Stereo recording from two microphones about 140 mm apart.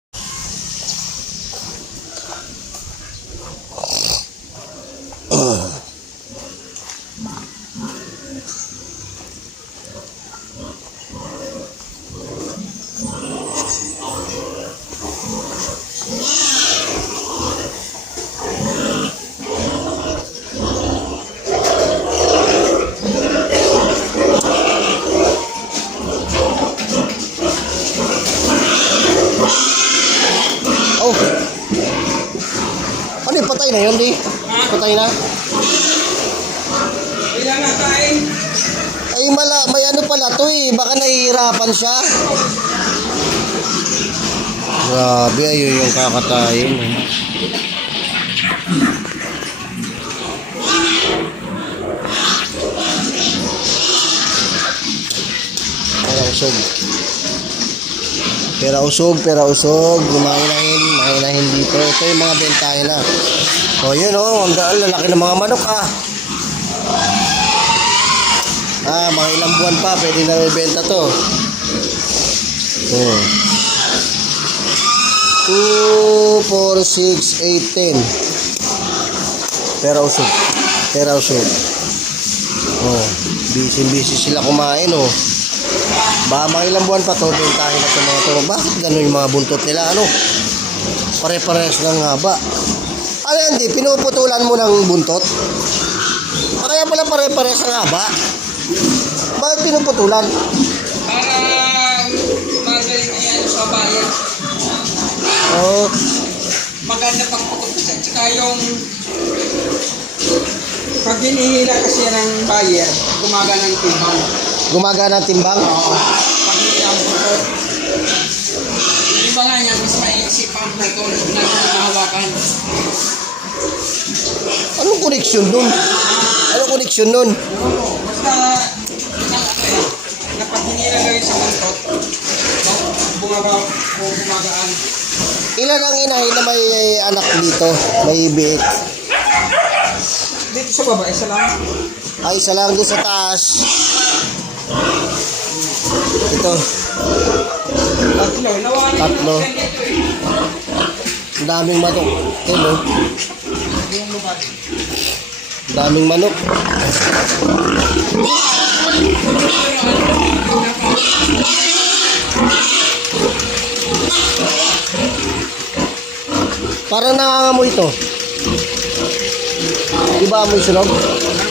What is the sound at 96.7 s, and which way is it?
A man's voice, 5° right (ahead or behind).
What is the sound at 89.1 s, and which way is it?
A man's voice, 10° right (ahead or behind).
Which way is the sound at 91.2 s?
5° right (ahead or behind).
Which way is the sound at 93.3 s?
25° right (ahead or behind).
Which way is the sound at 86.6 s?
15° right (ahead or behind).